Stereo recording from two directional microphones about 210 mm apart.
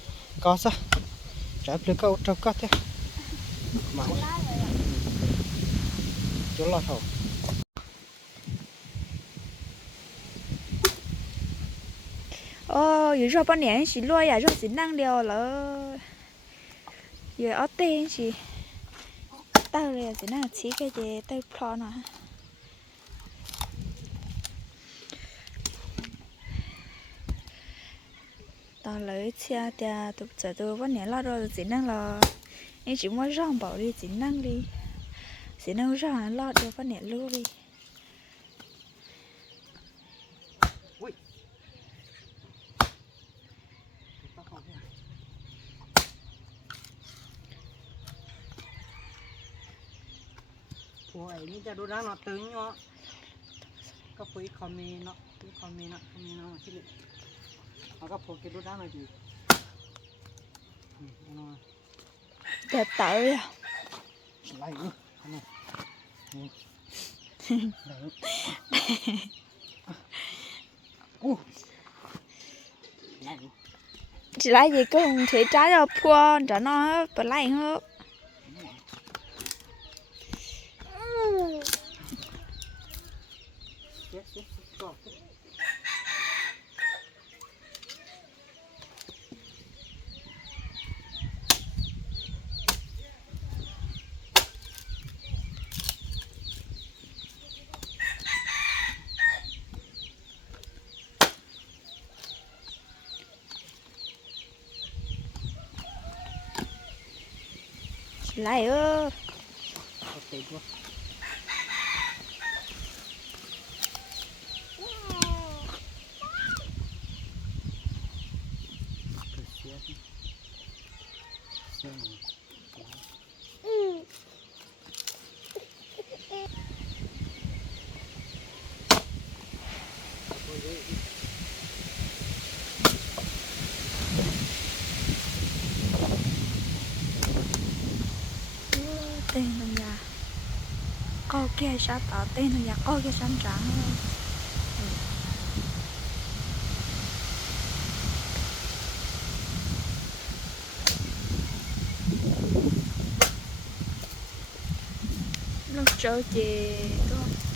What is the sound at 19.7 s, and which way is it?
Speech, 5° right (ahead or behind).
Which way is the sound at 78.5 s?
Centre (ahead or behind).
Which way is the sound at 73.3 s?
Centre (ahead or behind).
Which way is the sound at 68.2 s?
Centre (ahead or behind).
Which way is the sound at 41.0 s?
Centre (ahead or behind).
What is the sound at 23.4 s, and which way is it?
Biting, centre (ahead or behind).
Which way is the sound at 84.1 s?
5° right (ahead or behind).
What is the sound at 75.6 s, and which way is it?
Speech, 5° left (ahead or behind).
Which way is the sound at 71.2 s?
Centre (ahead or behind).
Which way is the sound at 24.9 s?
Centre (ahead or behind).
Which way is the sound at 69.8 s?
Centre (ahead or behind).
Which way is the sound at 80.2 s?
Centre (ahead or behind).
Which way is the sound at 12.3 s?
5° right (ahead or behind).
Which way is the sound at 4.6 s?
Centre (ahead or behind).